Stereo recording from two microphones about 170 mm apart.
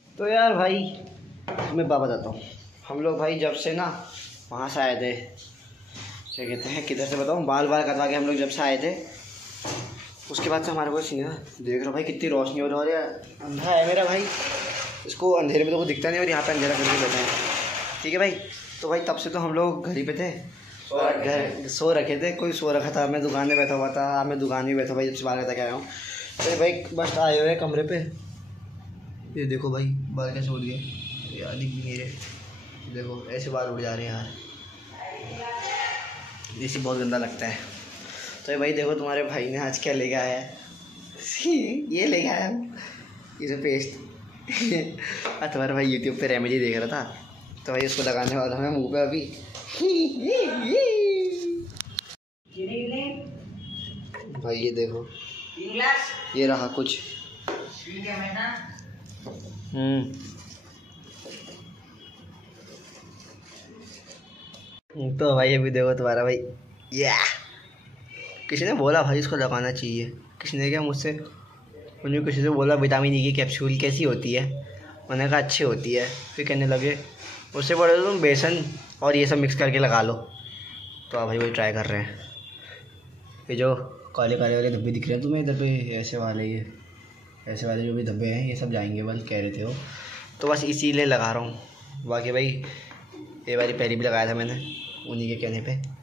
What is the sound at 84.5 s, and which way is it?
A man's voice, 60° right (ahead or behind).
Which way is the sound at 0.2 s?
5° left (ahead or behind).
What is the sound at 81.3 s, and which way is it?
Speech, centre (ahead or behind).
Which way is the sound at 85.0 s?
50° right (ahead or behind).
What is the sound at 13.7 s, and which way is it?
Speech, 40° right (ahead or behind).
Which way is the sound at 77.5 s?
5° right (ahead or behind).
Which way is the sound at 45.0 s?
5° left (ahead or behind).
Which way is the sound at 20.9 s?
10° right (ahead or behind).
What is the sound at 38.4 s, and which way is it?
Speech, 10° left (ahead or behind).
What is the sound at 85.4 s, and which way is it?
Speech, 40° right (ahead or behind).